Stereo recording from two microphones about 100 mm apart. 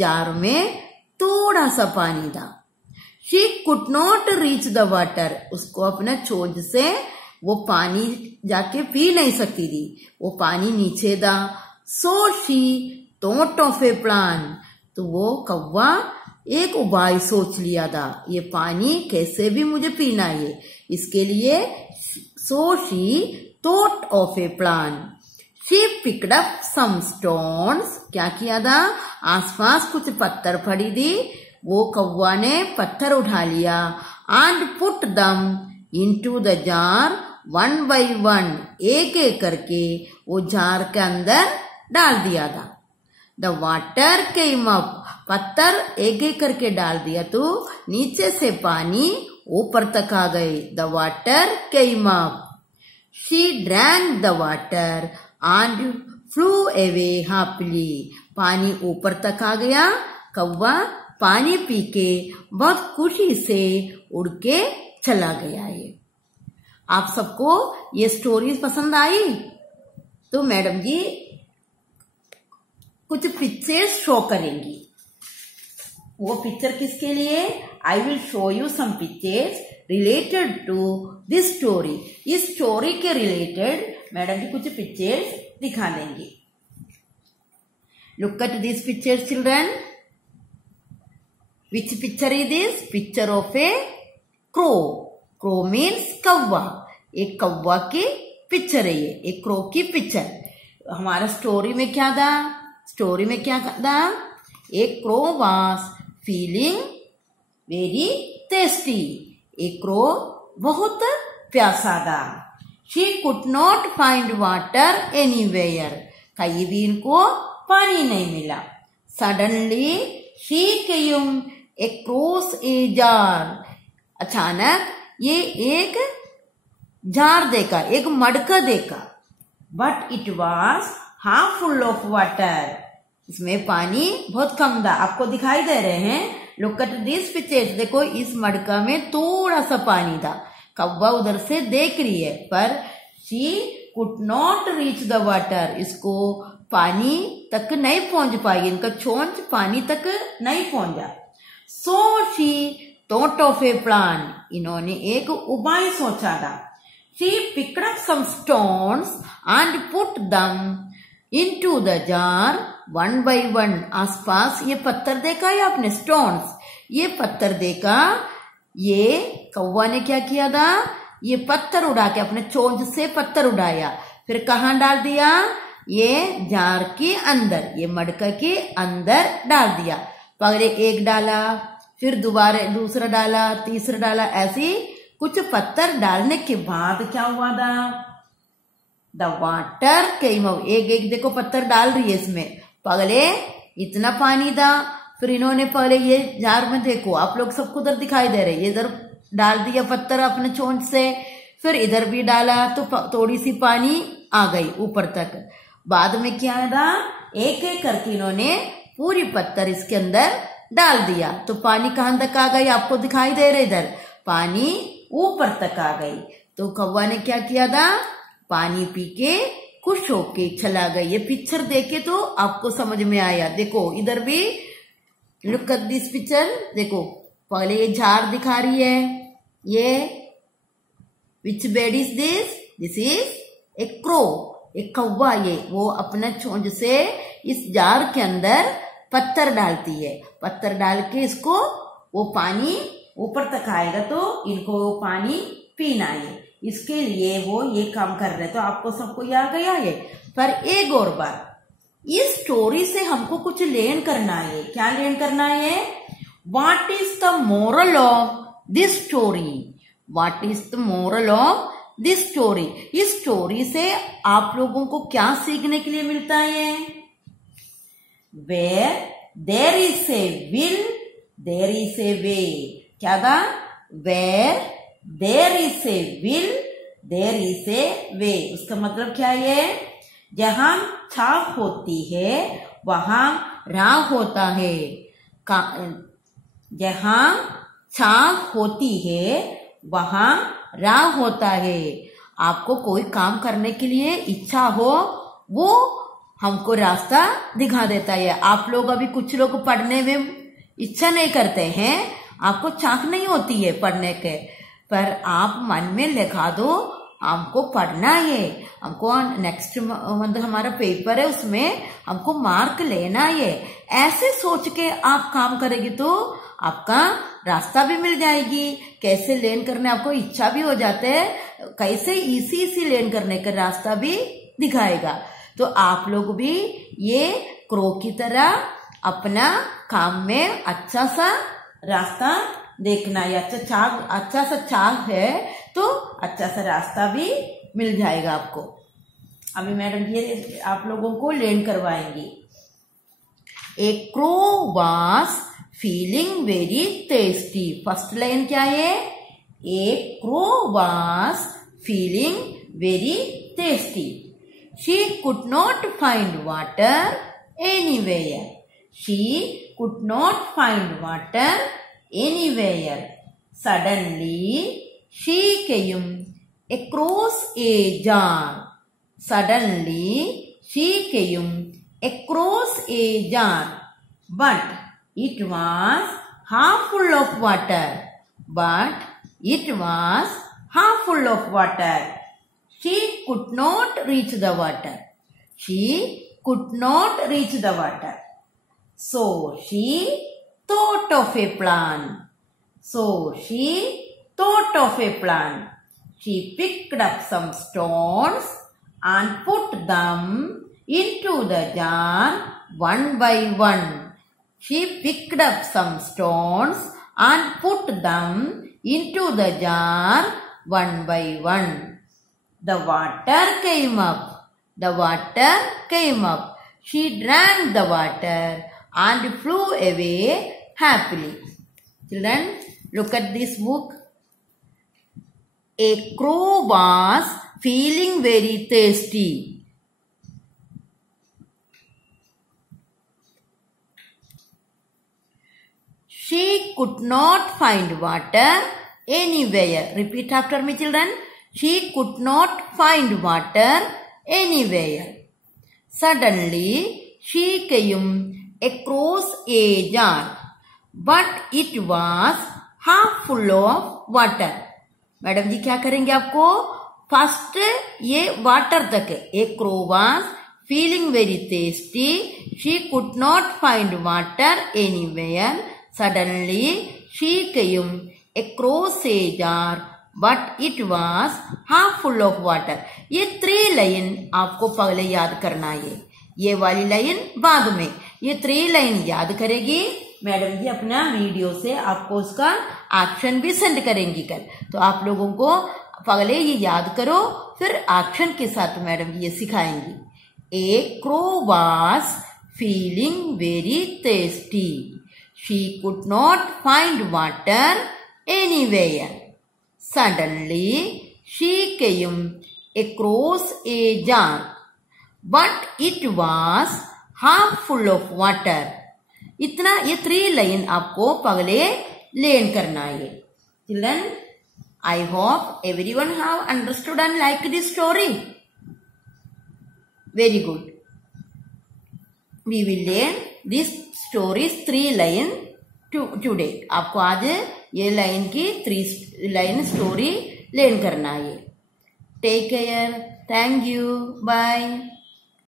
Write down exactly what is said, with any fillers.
jar में थोड़ा सा पानी था। She could not reach the water. उसको अपने चोंच से वो पानी जाके पी नहीं सकती थी, वो पानी नीचे था। So she thought of a plan. तो वो कौवा एक उपाय सोच लिया था, ये पानी कैसे भी मुझे पीना है, इसके लिए so she thought of a plan. She picked up some stones. क्या किया था, आसपास कुछ पत्थर पड़ी थी, वो कौवा ने पत्थर उठा लिया। And put them into the jar one by one. एक एक करके वो जार के अंदर डाल दिया था। The water came up. पत्थर एक एक करके डाल दिया तो नीचे से पानी ऊपर तक आ गए। The water came up. She drank the water and flew away happily. पानी ऊपर तक आ गया, कौवा पानी पी के बहुत खुशी से उड़ के चला गया है। आप सबको ये स्टोरी पसंद आई? तो मैडम जी कुछ पिक्चर्स शो करेंगी। वो पिक्चर किसके लिए? I will show you some pictures related to this story. इस स्टोरी के रिलेटेड मैडम जी कुछ पिक्चर्स दिखा देंगे। Look at this picture children. Which picture is this? Picture of A crow. Crow means कौवा। एक कौवा की पिक्चर है ये, एक क्रो की पिक्चर। हमारा स्टोरी में क्या था? स्टोरी में क्या था? एक crow was feeling very tasty. एक क्रो बहुत प्यासा था। She could not find water anywhere. कहीं भी इनको पानी नहीं मिला। Suddenly she came across a jar. अचानक ये एक जार देखा, एक मटका देखा। But it was half full of water. इसमें पानी बहुत कम था। आपको दिखाई दे रहे हैं, लुक एट दिस पिक्चर। देखो इस मटका में थोड़ा सा पानी था। कौवा उधर से देख रही है पर she could not reach the water. इसको पानी तक नहीं पहुंच पाई, इनका चोंच पानी तक नहीं पहुंचा। So she thought of A plan. इन्होंने एक उपाय सोचा था। She picked up some stones and put them into the jar one by one. आसपास ये पत्थर देखा है आपने, स्टोन्स। ये पत्थर देखा, ये कौवा ने क्या किया था, ये पत्थर उड़ा के अपने चोंच से पत्थर उड़ाया, फिर कहाँ डाल दिया, ये जार के अंदर, ये मटका के अंदर डाल दिया। पहले एक डाला, फिर दोबारा दूसरा डाला, तीसरा डाला, ऐसी कुछ पत्थर डालने के बाद क्या हुआ था, द वाटर केम आउट। एक एक देखो पत्थर डाल रही है इसमें। पहले इतना पानी था, फिर इन्होंने पहले ये जार में देखो, आप लोग सबको उधर दिखाई दे रहे, इधर डाल दिया पत्थर अपने चोंच से, फिर इधर भी डाला तो थोड़ी सी पानी आ गई ऊपर तक। बाद में क्या था, एक एक करके इन्होंने पूरी पत्थर इसके अंदर डाल दिया तो पानी कहां तक आ गई, आपको दिखाई दे रहे, इधर पानी ऊपर तक आ गई। तो कौवा ने क्या किया था, पानी पी के खुश होके चला गया। ये पिक्चर देखे तो आपको समझ में आया। देखो इधर भी लुक एट दिस पिक्चर। देखो पहले ये जार दिखा रही है, ये विच bird is this, this is a crow, एक कौवा। ये वो अपने चोंच से इस जार के अंदर पत्थर डालती है, पत्थर डाल के इसको वो पानी ऊपर तक आएगा तो इनको वो पानी पीना है, इसके लिए वो ये काम कर रहे। तो आपको सबको याद गया ये। पर एक और बार इस स्टोरी से हमको कुछ लेन करना है। क्या लेन करना है, what is the moral of this story, what is the moral of this story. इस स्टोरी से आप लोगों को क्या सीखने के लिए मिलता है, Where there is a will, there is a way. क्या था? Where there is a will, there is a way. उसका मतलब क्या है? जहाँ चाह होती है वहाँ राह होता है. जहाँ चाह होती है वहाँ राह होता है. आपको कोई काम करने के लिए इच्छा हो, वो हमको रास्ता दिखा देता है. आप लोग अभी कुछ लोग पढ़ने में इच्छा नहीं करते हैं, आपको चाह नहीं होती है पढ़ने के, पर आप मन में लिखा दो हमको पढ़ना है, हमको नेक्स्ट मंथ हमारा पेपर है उसमें हमको मार्क लेना है. ऐसे सोच के आप काम करेंगे तो आपका रास्ता भी मिल जाएगी. कैसे लर्न करने आपको इच्छा भी हो जाते है, कैसे इसी इसी लर्न करने का रास्ता भी दिखाएगा. तो आप लोग भी ये क्रो की तरह अपना काम में अच्छा सा रास्ता देखना है. अच्छा चाह अच्छा सा चाह है तो अच्छा सा रास्ता भी मिल जाएगा आपको. अभी मैडम ये आप लोगों को learn करवाएंगी. A crow was feeling very tasty. First line क्या है? ए crow was feeling very tasty. She could not find water anywhere. She could not find water anywhere. Suddenly, she came across a jar. Suddenly, she came across a jar. But it was half full of water. But it was half full of water. She could not reach the water. She could not reach the water. So she thought of a plan. So she thought of a plan. She picked up some stones and put them into the jar one by one. She picked up some stones and put them into the jar one by one. The water came up. The water came up. She drank the water and flew away happily. Children, look at this book. A crow was feeling very thirsty. She could not find water anywhere. Repeat after me, children. She could not find water anywhere. Suddenly, she came across a jar, but it was half full of water. Madam जी क्या करेंगे आपको? First ये water तक है. A crow was feeling very thirsty. She could not find water anywhere. Suddenly, she came across a jar, but it was half full of water. ये three line आपको पहले याद करना है, ये वाली लाइन बाद में. ये थ्री लाइन याद करेगी मैडम जी अपना वीडियो से आपको उसका एक्शन भी सेंड करेंगी कल. तो आप लोगों को पहले ये याद करो, फिर एक्शन के साथ मैडम जी ये सिखाएंगी. ए crow was feeling very thirsty. She could not find water anywhere. Suddenly, she came across a jar, but it was half full of water. इतना ये थ्री लाइन आपको पहले लर्न करना है. Children, I hope everyone have understood and liked this story. Very good. We will learn this stories three line to today. आपको आज ये line की थ्री लाइन स्टोरी लर्न करना है. Take care. Thank you. Bye.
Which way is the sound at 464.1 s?
10° left (ahead or behind).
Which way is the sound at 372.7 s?
15° left (ahead or behind).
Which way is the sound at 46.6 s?
20° left (ahead or behind).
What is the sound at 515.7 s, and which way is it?
A woman's voice, centre (ahead or behind).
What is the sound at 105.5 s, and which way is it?
A woman's voice, 10° left (ahead or behind).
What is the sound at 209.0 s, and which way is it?
A woman's voice, 20° left (ahead or behind).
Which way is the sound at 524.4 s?
15° left (ahead or behind).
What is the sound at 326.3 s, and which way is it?
A woman's voice, 25° left (ahead or behind).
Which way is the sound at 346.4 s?
15° left (ahead or behind).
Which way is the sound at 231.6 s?
20° left (ahead or behind).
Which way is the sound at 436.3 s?
15° left (ahead or behind).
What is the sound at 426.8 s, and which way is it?
A woman's voice, 10° left (ahead or behind).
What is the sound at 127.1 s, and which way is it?
A woman's voice, 15° left (ahead or behind).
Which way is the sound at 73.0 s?
25° left (ahead or behind).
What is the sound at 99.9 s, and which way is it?
A woman's voice, 15° left (ahead or behind).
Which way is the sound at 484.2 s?
15° left (ahead or behind).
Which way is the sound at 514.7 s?
15° left (ahead or behind).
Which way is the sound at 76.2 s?
30° left (ahead or behind).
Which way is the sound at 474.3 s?
Centre (ahead or behind).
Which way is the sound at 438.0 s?
Centre (ahead or behind).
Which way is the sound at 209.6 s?
25° left (ahead or behind).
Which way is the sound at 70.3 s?
20° left (ahead or behind).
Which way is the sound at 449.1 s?
15° left (ahead or behind).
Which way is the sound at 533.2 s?
15° left (ahead or behind).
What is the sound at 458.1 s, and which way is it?
Speech, 15° left (ahead or behind).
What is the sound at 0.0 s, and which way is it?
A woman's voice, 20° left (ahead or behind).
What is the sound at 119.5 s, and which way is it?
A woman's voice, 15° right (ahead or behind).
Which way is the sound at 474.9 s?
15° left (ahead or behind).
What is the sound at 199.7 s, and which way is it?
A woman's voice, 5° left (ahead or behind).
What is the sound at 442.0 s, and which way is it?
Speech, 5° left (ahead or behind).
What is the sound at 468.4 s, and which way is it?
A woman's voice, 10° left (ahead or behind).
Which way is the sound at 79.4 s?
20° left (ahead or behind).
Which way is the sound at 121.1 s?
15° left (ahead or behind).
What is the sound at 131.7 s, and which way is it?
A woman's voice, centre (ahead or behind).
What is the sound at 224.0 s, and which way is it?
A woman's voice, 20° left (ahead or behind).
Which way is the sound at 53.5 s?
15° left (ahead or behind).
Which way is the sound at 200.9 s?
15° left (ahead or behind).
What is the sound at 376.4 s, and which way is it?
A woman's voice, 10° left (ahead or behind).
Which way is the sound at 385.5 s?
20° left (ahead or behind).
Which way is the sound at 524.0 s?
Centre (ahead or behind).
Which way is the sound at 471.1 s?
10° left (ahead or behind).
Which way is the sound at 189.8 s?
30° left (ahead or behind).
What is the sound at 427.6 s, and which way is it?
Speech, 15° right (ahead or behind).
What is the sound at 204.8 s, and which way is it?
A woman's voice, 25° right (ahead or behind).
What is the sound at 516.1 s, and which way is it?
A woman's voice, 15° left (ahead or behind).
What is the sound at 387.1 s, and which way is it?
A woman's voice, centre (ahead or behind).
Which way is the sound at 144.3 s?
Centre (ahead or behind).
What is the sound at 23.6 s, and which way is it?
A woman's voice, 20° left (ahead or behind).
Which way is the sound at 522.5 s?
15° left (ahead or behind).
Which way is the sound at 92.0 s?
15° left (ahead or behind).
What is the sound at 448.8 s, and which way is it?
A woman's voice, 25° left (ahead or behind).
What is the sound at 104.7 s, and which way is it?
A woman's voice, centre (ahead or behind).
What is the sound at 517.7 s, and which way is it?
A woman's voice, 15° left (ahead or behind).